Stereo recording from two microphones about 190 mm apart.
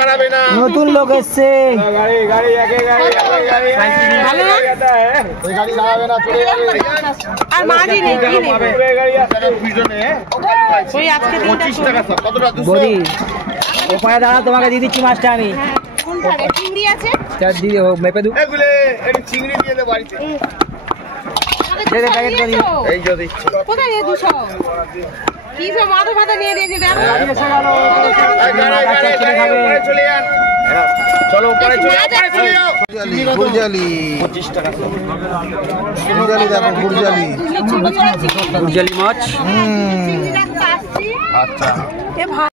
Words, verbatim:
নতুন লোক এসছে গাড়ি গাড়ি আগে গাড়ি গাড়ি ভালো না ওই গাড়ি দাঁড়াবে না চলে যাবে আর মাঝি নেই কি নেই গাড়ি আছে পিছনে ওই আজকে পঁচিশ টাকা সব কতটা দুশো ওপারে দাঁড়া তোমাকে দিয়ে দিচ্ছি মাছটা আমি কোন ধারে চিংড়ি আছে চার দিয়ে মেপে দাও এগুলে এই চিংড়ি দিয়ে দে বাড়িতে দে দে প্যাকেট করে এই যে দিচ্ছি কোথায় রে দুশো কি সব মাথা মাথা নিয়ে দিয়েছে দেখো চলে যান চলো উপরে চলে উপরে চলে যাও গুরজালি পঁচিশ টাকা গুরজালি দেখো গুরজালি গুরজালি মাছ হুম আচ্ছা এ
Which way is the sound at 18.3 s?
75° left (ahead or behind).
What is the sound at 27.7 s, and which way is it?
Speech, 70° left (ahead or behind).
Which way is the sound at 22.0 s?
55° left (ahead or behind).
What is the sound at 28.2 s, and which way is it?
Speech, 60° left (ahead or behind).